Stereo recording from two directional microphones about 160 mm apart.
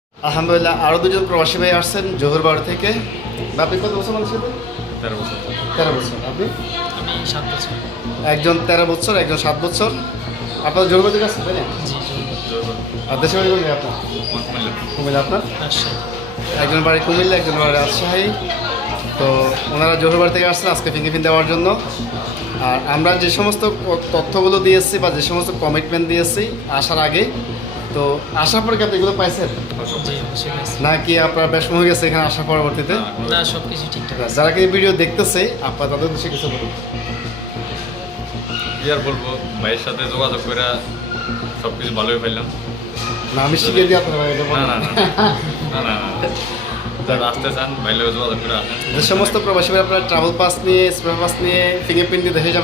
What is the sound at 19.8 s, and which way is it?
Speech, 15° left (ahead or behind).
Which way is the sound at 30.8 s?
20° left (ahead or behind).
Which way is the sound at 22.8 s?
15° left (ahead or behind).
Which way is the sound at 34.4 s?
15° left (ahead or behind).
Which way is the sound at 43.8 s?
20° left (ahead or behind).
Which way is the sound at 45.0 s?
10° left (ahead or behind).